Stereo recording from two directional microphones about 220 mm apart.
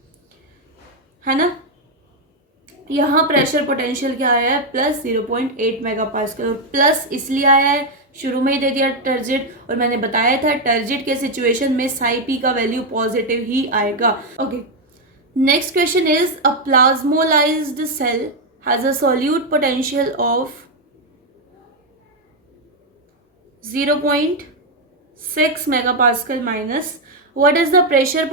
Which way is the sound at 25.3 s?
40° right (ahead or behind).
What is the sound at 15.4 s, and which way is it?
A woman's voice, 40° right (ahead or behind).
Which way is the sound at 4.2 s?
40° right (ahead or behind).